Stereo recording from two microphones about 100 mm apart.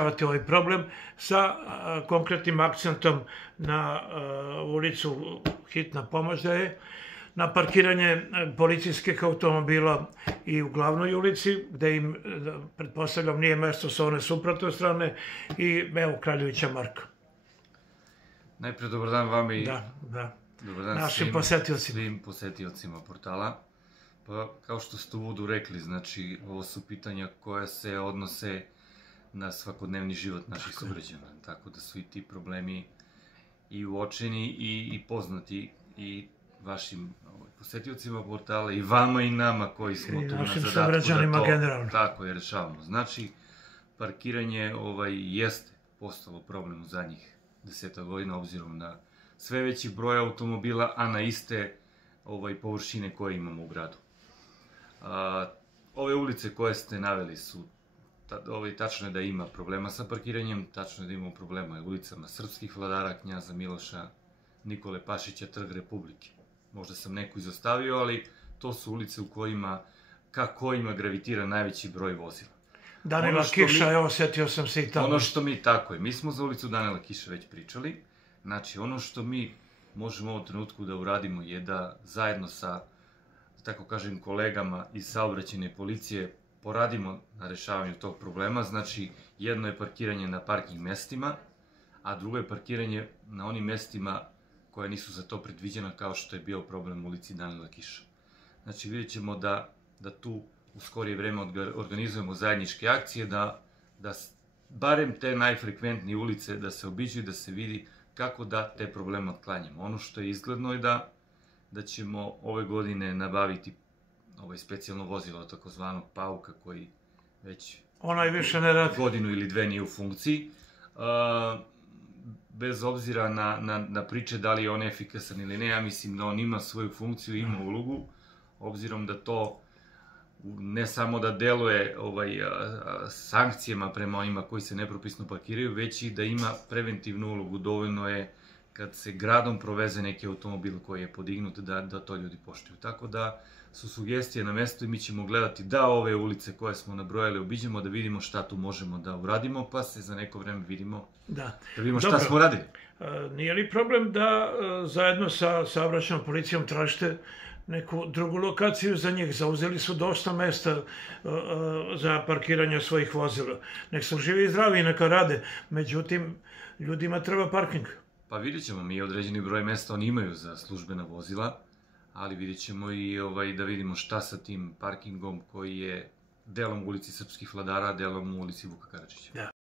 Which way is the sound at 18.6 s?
5° right (ahead or behind).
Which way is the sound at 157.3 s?
10° left (ahead or behind).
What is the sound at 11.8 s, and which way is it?
A man's voice, 10° left (ahead or behind).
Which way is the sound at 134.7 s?
Centre (ahead or behind).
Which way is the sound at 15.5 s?
10° left (ahead or behind).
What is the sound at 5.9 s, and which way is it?
A man's voice, 10° left (ahead or behind).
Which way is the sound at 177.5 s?
Centre (ahead or behind).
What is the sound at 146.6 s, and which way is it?
Speech, 5° left (ahead or behind).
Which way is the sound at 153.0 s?
5° right (ahead or behind).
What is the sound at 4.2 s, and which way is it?
Speech, 15° right (ahead or behind).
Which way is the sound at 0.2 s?
5° left (ahead or behind).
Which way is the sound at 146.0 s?
5° right (ahead or behind).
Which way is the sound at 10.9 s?
10° right (ahead or behind).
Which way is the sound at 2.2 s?
10° right (ahead or behind).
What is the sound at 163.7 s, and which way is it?
Speech, 5° left (ahead or behind).